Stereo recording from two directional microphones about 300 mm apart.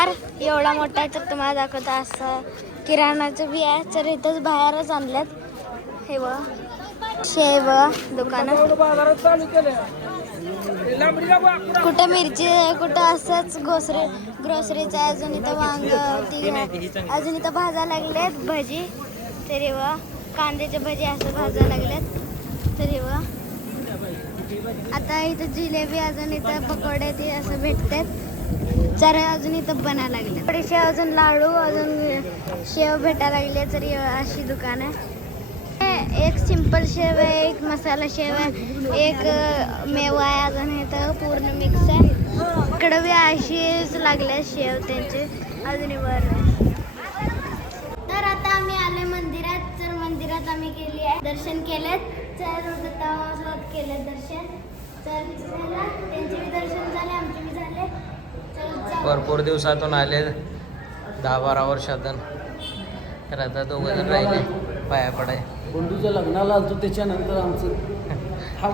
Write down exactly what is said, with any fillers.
एवढा मोठा तर तुम्हाला दाखवत असं किराणाचं बी आहे तर इथंच बाहेरच आणल्यात. हे व शेव दुकान कुठं मिरची कुठं असंच ग्रोसरी ग्रोसरीचं आहे. अजून इथं वांग ती अजून इथं भाजा लागलेत भजी तरी व कांद्याचे भजी असं भाजा लागलेत तरी व आता इथं जिलेबी अजून इथं पकोडे ते असं भेटतात. जरा अजून इथं बनायला लागले थोडेसे अजून लाडू अजून शेव भेटायला लागले तरी अशी दुकान आहे. एक सिंपल शेव आहे एक मसाला शेव आहे एक मेवा आहे अजून इथं पूर्ण मिक्स आहे. इकडे बी अशीच लागले शेव त्यांचे अजून वर. तर आता आम्ही आले मंदिरात तर मंदिरात आम्ही केली आहे दर्शन केलेत तर केले दर्शन तर त्यांचे बी दर्शन झाले आमचे बी झाले. भरपूर दिवसातून आले दहा बारा वर्षातून तर आता दोघं जण राहिले पाया पडाय. बंडूच्या लग्नाला आलतो त्याच्यानंतर आमचं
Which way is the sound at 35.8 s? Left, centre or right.
Centre.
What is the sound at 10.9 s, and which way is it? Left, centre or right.
Speech, left.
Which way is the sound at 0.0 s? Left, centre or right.
Centre.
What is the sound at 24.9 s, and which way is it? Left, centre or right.
A woman's voice, centre.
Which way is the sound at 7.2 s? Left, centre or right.
Centre.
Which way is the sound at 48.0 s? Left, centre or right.
Centre.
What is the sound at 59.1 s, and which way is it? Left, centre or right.
A man's voice, centre.